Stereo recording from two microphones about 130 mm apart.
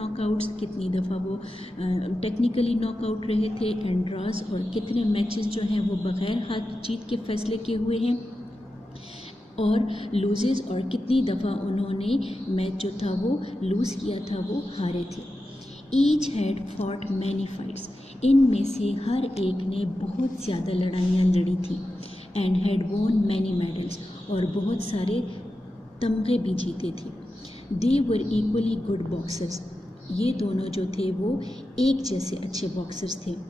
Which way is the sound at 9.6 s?
50° left (ahead or behind).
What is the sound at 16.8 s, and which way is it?
A woman's voice, 50° left (ahead or behind).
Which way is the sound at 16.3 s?
55° left (ahead or behind).